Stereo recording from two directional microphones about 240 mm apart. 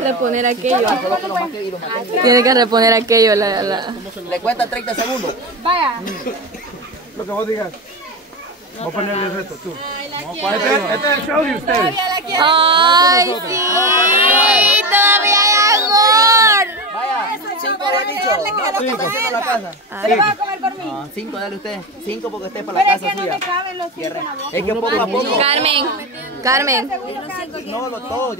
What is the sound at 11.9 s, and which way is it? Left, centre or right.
Speech, centre.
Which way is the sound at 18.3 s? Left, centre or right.
Centre.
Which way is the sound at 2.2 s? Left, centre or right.
Centre.